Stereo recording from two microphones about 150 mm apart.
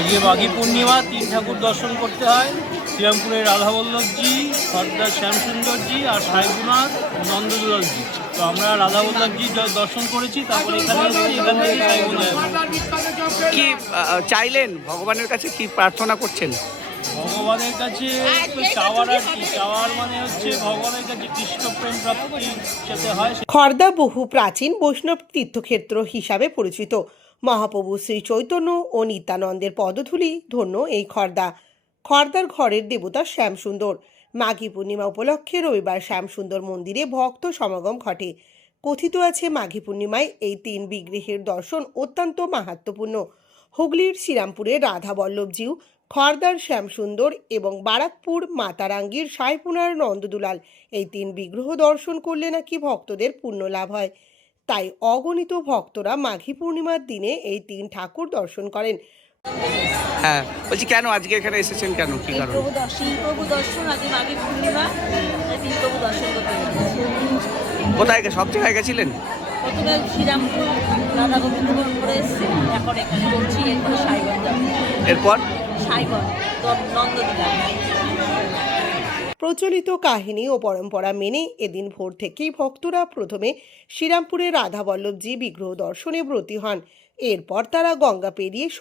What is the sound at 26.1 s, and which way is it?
A woman's voice, 15° left (ahead or behind).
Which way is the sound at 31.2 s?
15° left (ahead or behind).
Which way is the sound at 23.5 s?
10° left (ahead or behind).